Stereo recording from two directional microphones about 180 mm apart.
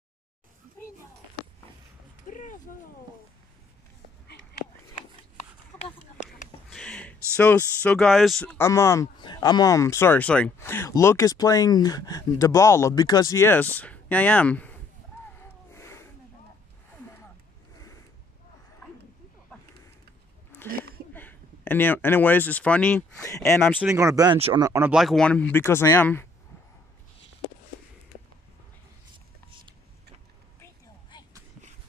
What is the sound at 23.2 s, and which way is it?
Speech, 15° left (ahead or behind).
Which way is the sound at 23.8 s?
15° right (ahead or behind).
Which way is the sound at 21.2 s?
10° left (ahead or behind).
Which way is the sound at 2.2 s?
45° left (ahead or behind).